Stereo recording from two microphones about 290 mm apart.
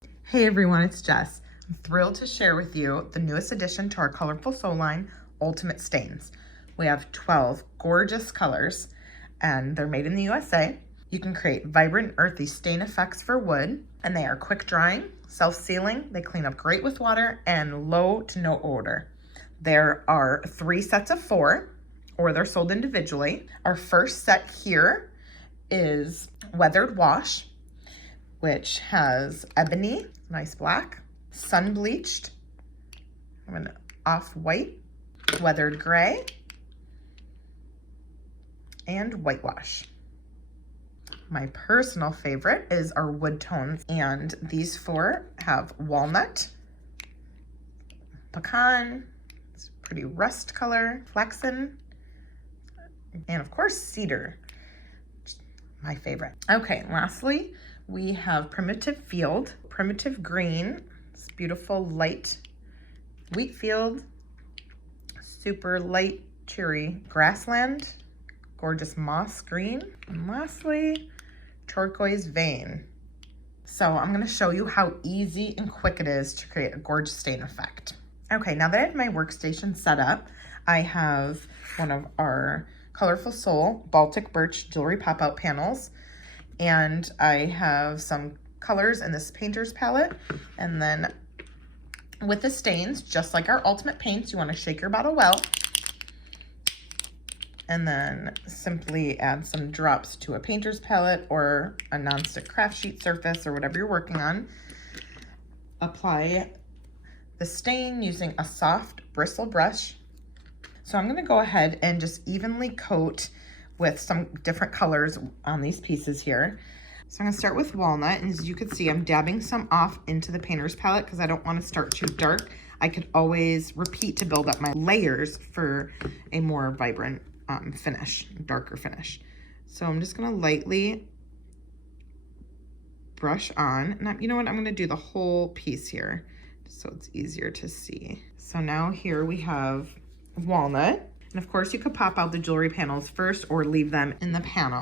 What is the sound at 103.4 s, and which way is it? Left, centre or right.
Speech, centre.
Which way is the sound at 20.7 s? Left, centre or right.
Centre.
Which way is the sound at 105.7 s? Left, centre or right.
Left.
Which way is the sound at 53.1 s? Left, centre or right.
Centre.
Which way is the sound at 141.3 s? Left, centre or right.
Centre.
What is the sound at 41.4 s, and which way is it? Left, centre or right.
Speech, centre.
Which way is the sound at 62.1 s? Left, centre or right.
Centre.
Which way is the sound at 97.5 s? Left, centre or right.
Centre.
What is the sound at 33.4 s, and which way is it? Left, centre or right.
Speech, centre.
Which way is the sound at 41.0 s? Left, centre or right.
Centre.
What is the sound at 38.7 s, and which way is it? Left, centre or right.
Speech, centre.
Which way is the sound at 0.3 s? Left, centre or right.
Centre.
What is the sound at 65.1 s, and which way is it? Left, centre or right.
Speech, centre.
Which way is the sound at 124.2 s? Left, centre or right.
Centre.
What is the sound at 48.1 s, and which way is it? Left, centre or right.
Speech, centre.